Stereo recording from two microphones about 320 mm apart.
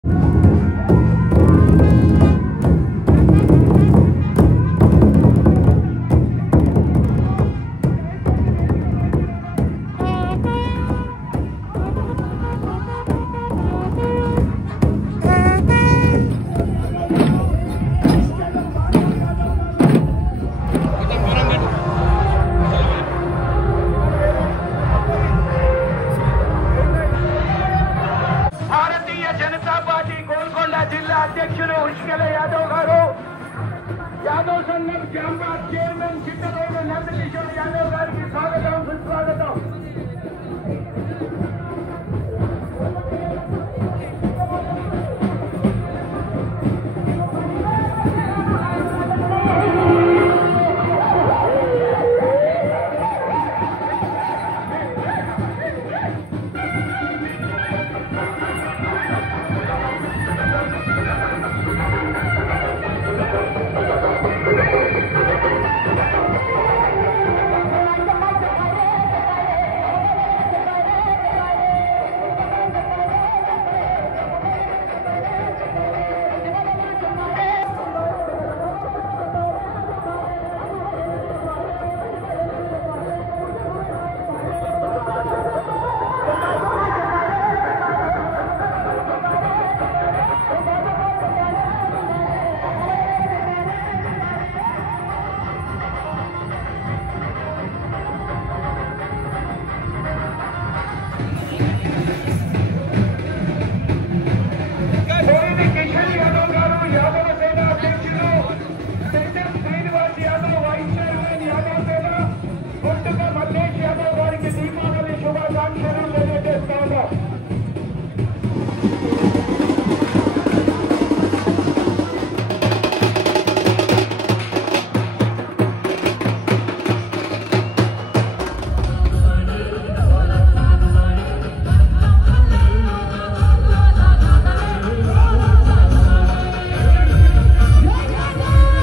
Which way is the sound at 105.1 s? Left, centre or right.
Right.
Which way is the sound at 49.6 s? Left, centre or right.
Centre.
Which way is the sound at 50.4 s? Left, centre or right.
Centre.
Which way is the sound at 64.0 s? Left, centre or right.
Right.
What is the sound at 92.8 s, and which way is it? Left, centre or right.
Music, centre.